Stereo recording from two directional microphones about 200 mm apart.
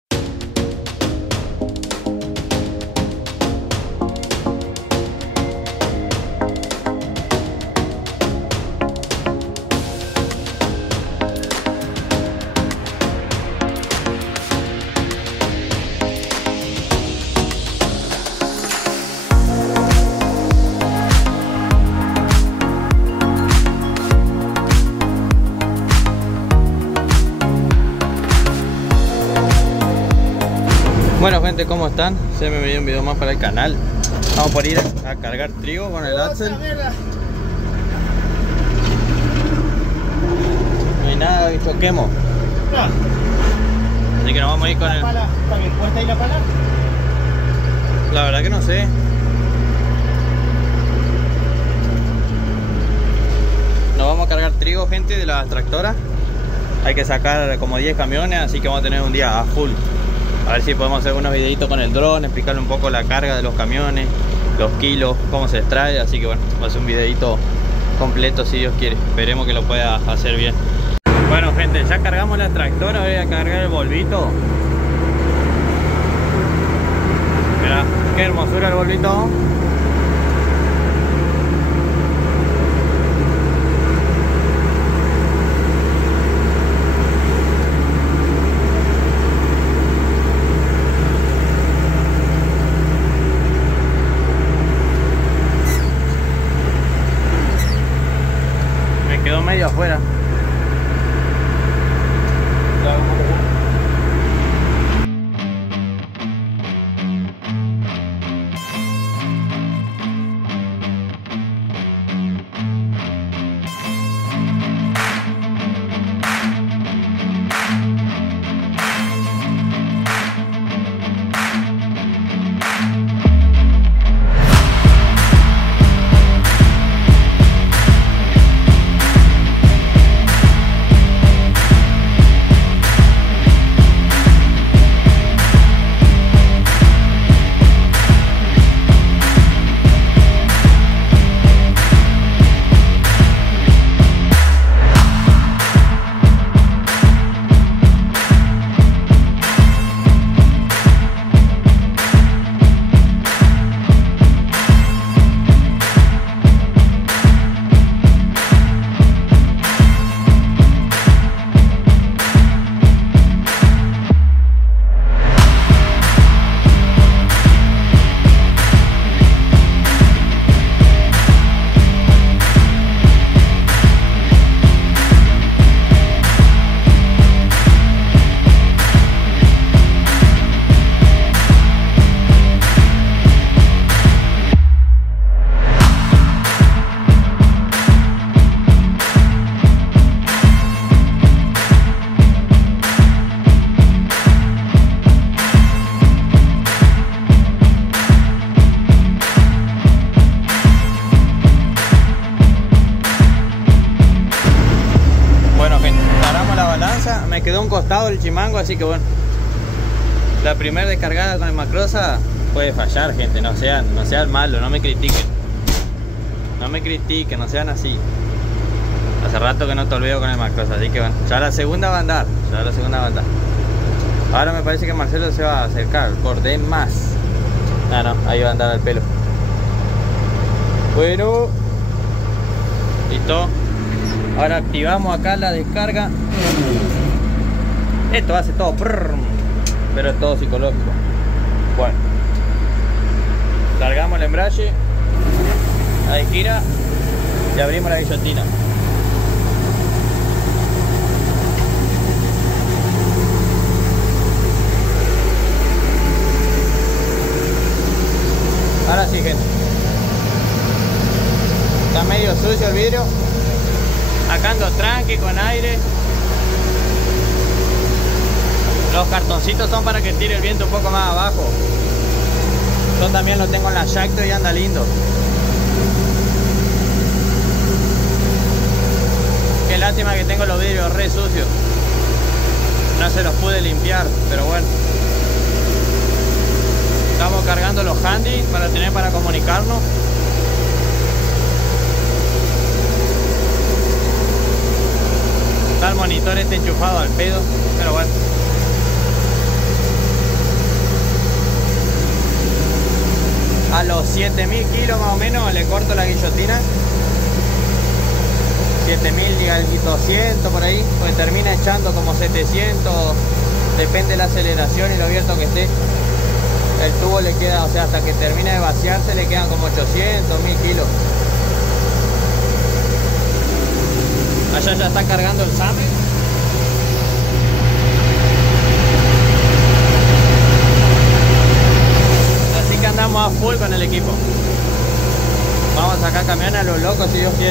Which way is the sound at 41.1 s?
50° left (ahead or behind).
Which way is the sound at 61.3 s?
35° left (ahead or behind).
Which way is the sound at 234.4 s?
Centre (ahead or behind).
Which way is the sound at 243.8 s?
5° left (ahead or behind).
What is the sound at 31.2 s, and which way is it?
Speech, 5° left (ahead or behind).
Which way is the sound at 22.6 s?
Centre (ahead or behind).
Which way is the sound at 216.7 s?
10° left (ahead or behind).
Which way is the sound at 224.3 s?
15° left (ahead or behind).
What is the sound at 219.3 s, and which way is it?
Speech, 5° left (ahead or behind).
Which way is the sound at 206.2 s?
10° left (ahead or behind).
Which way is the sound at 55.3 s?
15° left (ahead or behind).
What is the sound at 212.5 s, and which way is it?
Speech, 25° left (ahead or behind).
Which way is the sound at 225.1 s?
15° left (ahead or behind).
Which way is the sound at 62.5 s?
5° left (ahead or behind).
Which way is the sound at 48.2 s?
5° left (ahead or behind).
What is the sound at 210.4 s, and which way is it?
Speech, 5° left (ahead or behind).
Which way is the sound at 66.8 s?
20° left (ahead or behind).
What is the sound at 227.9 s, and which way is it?
Speech, 25° left (ahead or behind).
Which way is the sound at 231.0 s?
20° left (ahead or behind).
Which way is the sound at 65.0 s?
5° left (ahead or behind).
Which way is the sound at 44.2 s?
5° left (ahead or behind).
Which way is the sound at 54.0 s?
30° left (ahead or behind).